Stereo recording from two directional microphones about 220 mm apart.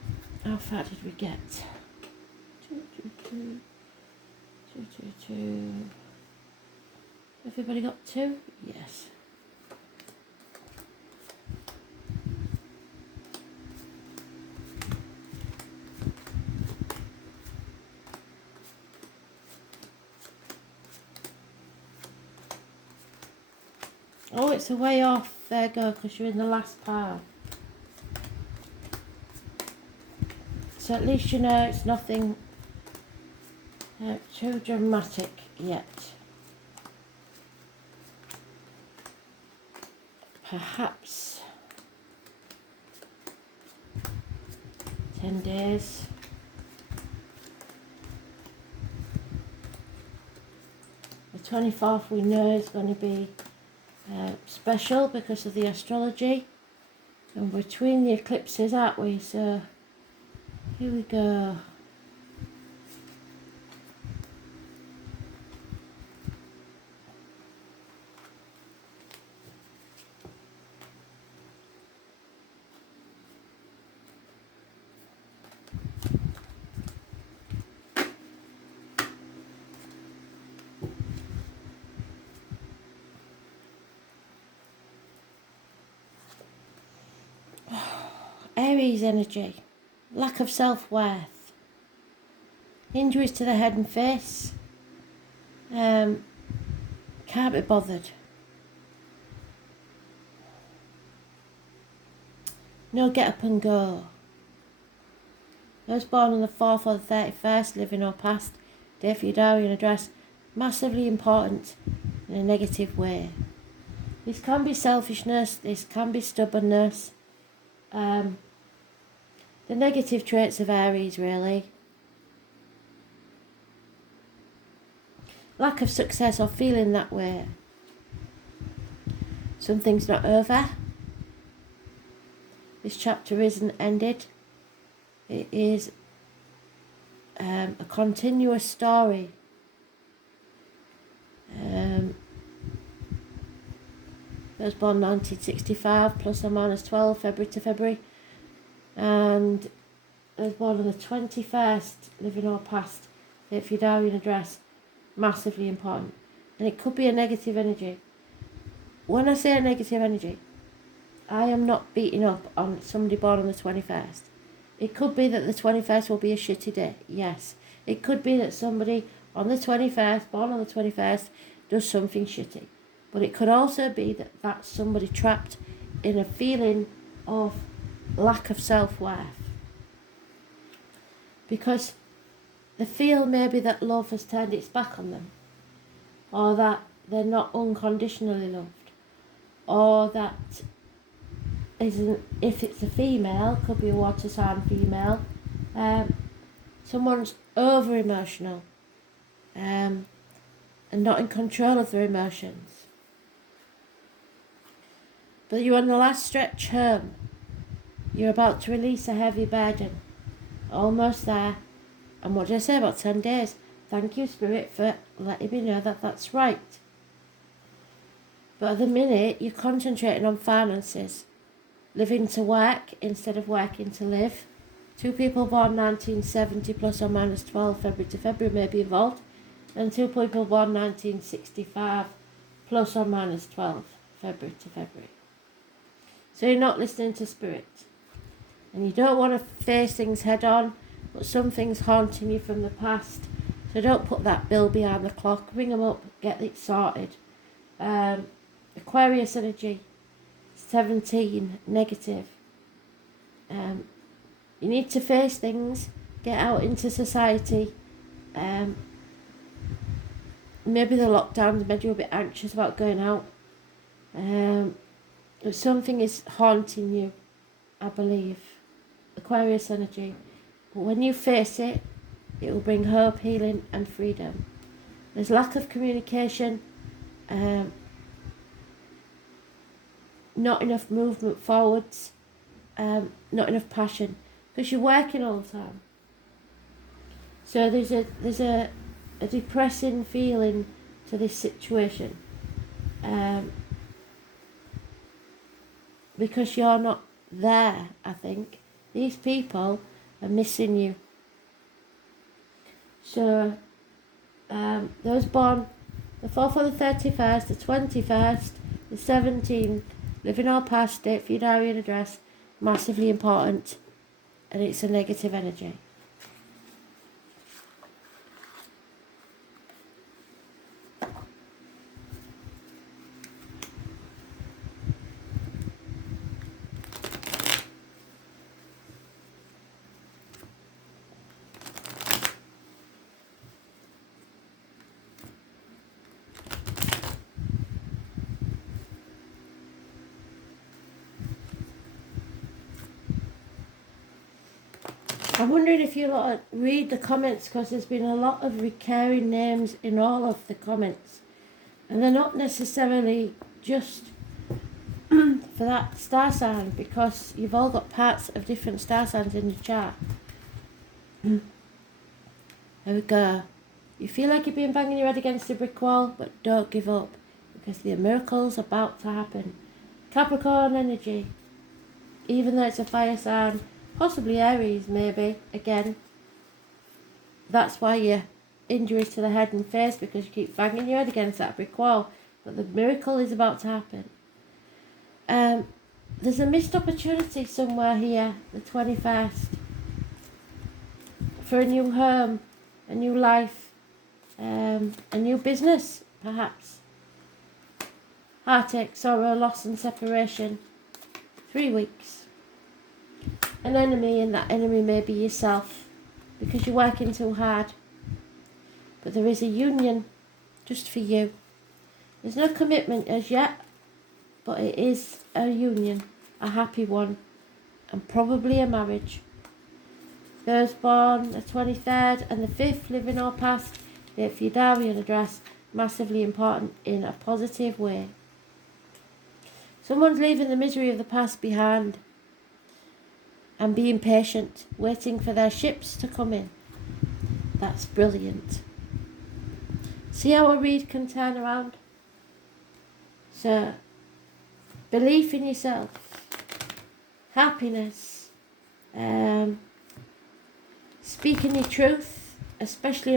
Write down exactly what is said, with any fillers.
How far did we get? Two, two, two, two, two, two. Everybody got two? Yes. Oh, it's a way off. There you go, because you're in the last pile. So at least you know it's nothing uh, too dramatic yet. Perhaps ten days. The twenty-fourth we know is going to be Uh, special because of the astrology, and between the eclipses, aren't we? So here we go. Aries energy, lack of self-worth, injuries to the head and face, um, can't be bothered, no get up and go. Those born on the fourth or the thirty-first, living or past, day for your diary and address, massively important in a negative way. This can be selfishness, this can be stubbornness, um, the negative traits of Aries, really. Lack of success or feeling that way. Something's not over. This chapter isn't ended. It is um, a continuous story. Um, I was born nineteen sixty-five, plus or minus twelve, February to February. And I was born on the twenty-first, living or past, if your diary and address, massively important. And it could be a negative energy. When I say a negative energy, I am not beating up on somebody born on the twenty-first. It could be that the twenty-first will be a shitty day, yes. It could be that somebody on the twenty-first, born on the twenty-first, does something shitty. But it could also be that that's somebody trapped in a feeling of lack of self-worth, because they feel maybe that love has turned its back on them, or that they're not unconditionally loved, or that isn't, if it's a female, could be a water sign female, um, someone's over emotional um, and not in control of their emotions. But you're on the last stretch home. You're about to release a heavy burden. Almost there. And what did I say about ten days? Thank you, Spirit, for letting me know that that's right. But at the minute, you're concentrating on finances. Living to work instead of working to live. Two people born nineteen seventy, plus or minus twelve, February to February, may be involved. And two people born nineteen sixty-five, plus or minus twelve, February to February. So you're not listening to Spirit. And you don't want to face things head on, but something's haunting you from the past. So don't put that bill behind the clock. Ring them up, get it sorted. Um, Aquarius energy, seventeen, negative. Um, you need to face things, get out into society. Um, maybe the lockdown made you a bit anxious about going out. Um, something is haunting you, I believe. Aquarius energy. But when you face it, it will bring hope, healing and freedom. There's lack of communication, um, not enough movement forwards, um, not enough passion, because you're working all the time. So there's a there's a, a depressing feeling to this situation, um, because you're not there. I think these people are missing you. So um, those born the fourth or the thirty-first, the twenty-first, the seventeenth, living or past, date for your diary and address, massively important, and it's a negative energy. I'm wondering if you lot read the comments, because there's been a lot of recurring names in all of the comments, and they're not necessarily just for that star sign, because you've all got parts of different star signs in the chart. There we go. You feel like you've been banging your head against a brick wall, but don't give up, because the miracle's about to happen. Capricorn energy, even though it's a fire sign, possibly Aries, maybe, again. That's why you're injuries to the head and face, because you keep banging your head against that brick wall. But the miracle is about to happen. Um, there's a missed opportunity somewhere here, the twenty-first, for a new home, a new life, um, a new business, perhaps. Heartache, sorrow, loss and separation. Three weeks. An enemy, and that enemy may be yourself, because you're working too hard. But there is a union just for you. There's no commitment as yet, but it is a union, a happy one, and probably a marriage. Those born the twenty-third and the fifth, living or past, date for your diary and address, massively important in a positive way. Someone's leaving the misery of the past behind and being patient, waiting for their ships to come in. That's brilliant. See how a read can turn around? So, belief in yourself, happiness, um, speaking your truth, especially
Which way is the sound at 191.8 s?
30° right (ahead or behind).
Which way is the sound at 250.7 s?
30° right (ahead or behind).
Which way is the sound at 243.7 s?
30° right (ahead or behind).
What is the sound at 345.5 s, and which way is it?
A woman's voice, 35° right (ahead or behind).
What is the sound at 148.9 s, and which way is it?
Speech, 30° right (ahead or behind).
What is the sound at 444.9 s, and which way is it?
Speech, 35° right (ahead or behind).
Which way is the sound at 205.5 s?
35° right (ahead or behind).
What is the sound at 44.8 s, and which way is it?
Typing, 25° left (ahead or behind).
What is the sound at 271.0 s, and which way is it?
Speech, 30° right (ahead or behind).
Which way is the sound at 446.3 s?
5° right (ahead or behind).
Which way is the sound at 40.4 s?
30° right (ahead or behind).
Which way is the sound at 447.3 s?
35° right (ahead or behind).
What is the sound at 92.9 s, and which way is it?
A woman's voice, 30° right (ahead or behind).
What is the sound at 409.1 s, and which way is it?
Speech, 30° right (ahead or behind).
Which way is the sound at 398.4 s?
30° right (ahead or behind).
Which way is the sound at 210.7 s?
30° right (ahead or behind).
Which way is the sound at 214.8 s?
30° right (ahead or behind).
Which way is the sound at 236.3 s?
30° right (ahead or behind).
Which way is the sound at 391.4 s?
30° right (ahead or behind).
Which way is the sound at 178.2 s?
35° right (ahead or behind).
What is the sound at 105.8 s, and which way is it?
Speech, 30° right (ahead or behind).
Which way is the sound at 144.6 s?
30° right (ahead or behind).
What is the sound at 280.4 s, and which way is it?
Speech, 30° right (ahead or behind).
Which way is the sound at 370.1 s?
30° right (ahead or behind).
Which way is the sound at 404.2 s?
30° right (ahead or behind).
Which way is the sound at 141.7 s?
30° right (ahead or behind).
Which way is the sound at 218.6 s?
30° right (ahead or behind).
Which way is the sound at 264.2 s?
30° right (ahead or behind).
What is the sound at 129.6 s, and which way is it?
Speech, 35° right (ahead or behind).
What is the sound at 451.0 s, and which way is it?
A woman's voice, 35° right (ahead or behind).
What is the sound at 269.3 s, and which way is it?
Speech, 30° right (ahead or behind).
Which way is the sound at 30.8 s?
30° right (ahead or behind).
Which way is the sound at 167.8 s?
35° right (ahead or behind).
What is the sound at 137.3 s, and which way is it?
Speech, 35° right (ahead or behind).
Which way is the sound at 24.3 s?
30° right (ahead or behind).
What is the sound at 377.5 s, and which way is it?
A woman's voice, 30° right (ahead or behind).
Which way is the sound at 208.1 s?
35° right (ahead or behind).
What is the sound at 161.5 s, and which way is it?
A woman's voice, 35° right (ahead or behind).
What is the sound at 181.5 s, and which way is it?
Speech, 30° right (ahead or behind).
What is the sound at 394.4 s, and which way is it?
A woman's voice, 30° right (ahead or behind).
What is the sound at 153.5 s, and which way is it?
A woman's voice, 30° right (ahead or behind).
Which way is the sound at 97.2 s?
30° right (ahead or behind).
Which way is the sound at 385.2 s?
35° right (ahead or behind).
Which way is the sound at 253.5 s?
30° right (ahead or behind).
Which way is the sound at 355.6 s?
30° right (ahead or behind).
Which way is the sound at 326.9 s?
5° right (ahead or behind).